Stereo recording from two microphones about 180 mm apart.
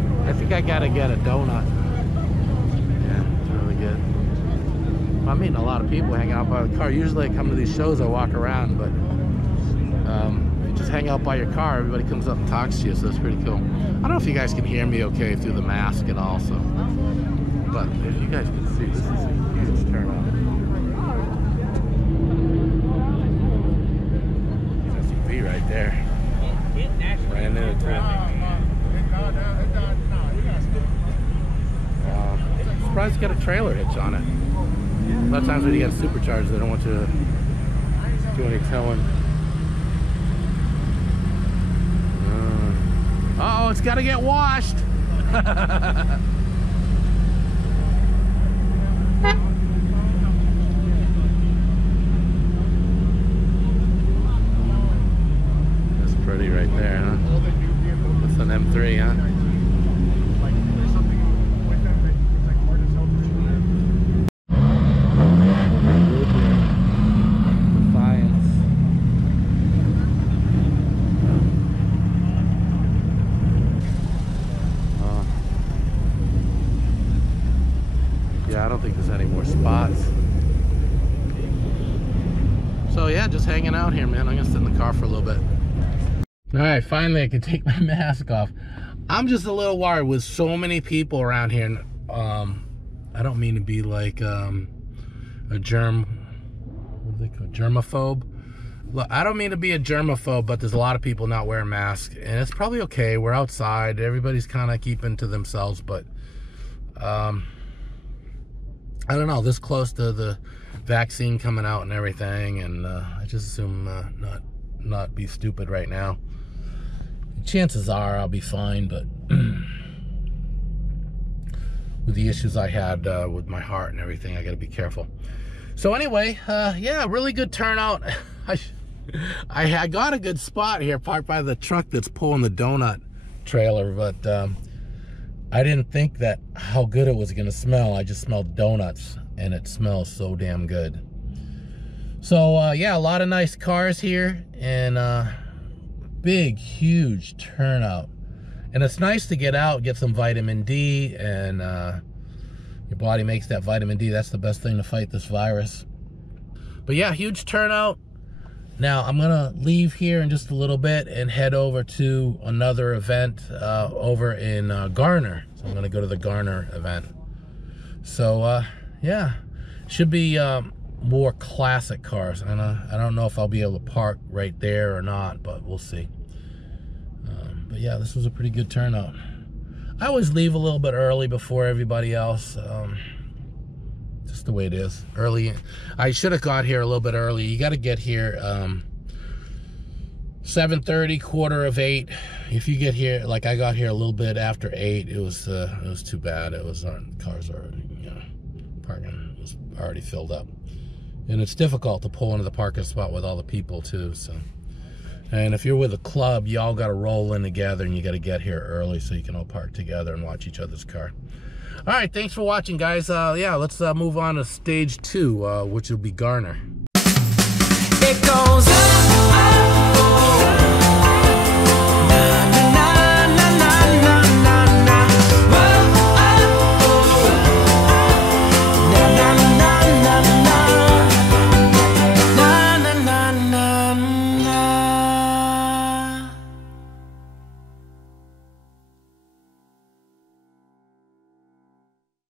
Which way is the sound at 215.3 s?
5° left (ahead or behind).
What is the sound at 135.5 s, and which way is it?
A man's voice, centre (ahead or behind).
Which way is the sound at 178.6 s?
Centre (ahead or behind).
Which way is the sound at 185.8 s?
25° left (ahead or behind).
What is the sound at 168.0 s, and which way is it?
Speech, centre (ahead or behind).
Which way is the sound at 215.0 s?
25° left (ahead or behind).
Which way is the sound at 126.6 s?
Centre (ahead or behind).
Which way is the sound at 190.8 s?
5° right (ahead or behind).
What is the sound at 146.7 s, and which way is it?
Speech, 25° left (ahead or behind).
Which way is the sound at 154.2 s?
Centre (ahead or behind).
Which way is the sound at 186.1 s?
5° right (ahead or behind).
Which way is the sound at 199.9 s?
5° right (ahead or behind).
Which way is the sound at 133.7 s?
Centre (ahead or behind).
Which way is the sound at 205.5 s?
Centre (ahead or behind).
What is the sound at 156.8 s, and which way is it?
Speech, centre (ahead or behind).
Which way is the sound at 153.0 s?
Centre (ahead or behind).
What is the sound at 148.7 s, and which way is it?
A man's voice, centre (ahead or behind).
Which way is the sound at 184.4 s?
Centre (ahead or behind).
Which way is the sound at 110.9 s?
Centre (ahead or behind).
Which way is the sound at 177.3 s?
Centre (ahead or behind).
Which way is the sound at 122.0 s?
Centre (ahead or behind).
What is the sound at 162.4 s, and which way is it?
Speech, centre (ahead or behind).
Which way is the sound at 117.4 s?
Centre (ahead or behind).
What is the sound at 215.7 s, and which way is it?
Drum, centre (ahead or behind).